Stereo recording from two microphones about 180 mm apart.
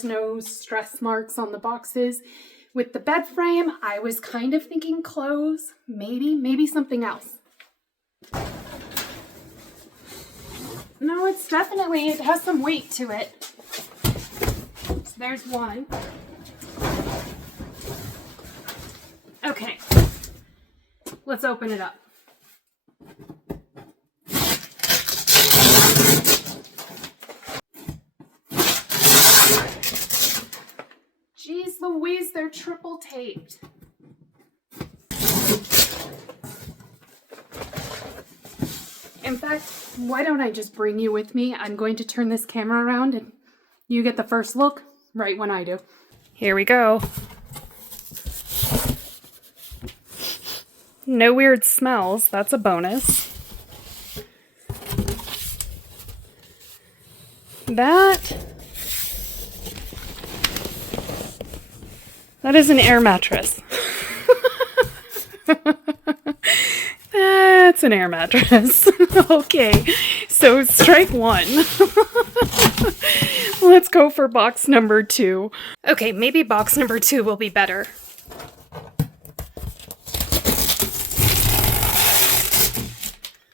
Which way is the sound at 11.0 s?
10° left (ahead or behind).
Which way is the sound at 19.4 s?
10° left (ahead or behind).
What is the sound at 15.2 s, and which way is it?
Speech, 5° left (ahead or behind).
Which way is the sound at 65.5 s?
10° left (ahead or behind).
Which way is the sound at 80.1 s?
30° left (ahead or behind).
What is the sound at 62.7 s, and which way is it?
Chuckle, 10° left (ahead or behind).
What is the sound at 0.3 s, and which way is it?
Speech, 10° right (ahead or behind).